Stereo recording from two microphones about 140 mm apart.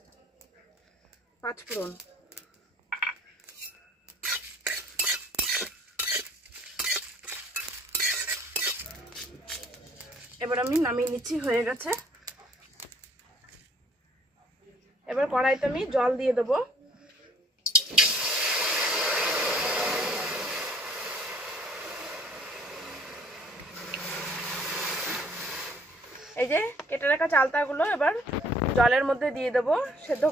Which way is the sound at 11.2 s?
10° right (ahead or behind).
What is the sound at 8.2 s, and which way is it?
Stir, 15° right (ahead or behind).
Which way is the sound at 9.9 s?
15° right (ahead or behind).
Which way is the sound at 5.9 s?
15° right (ahead or behind).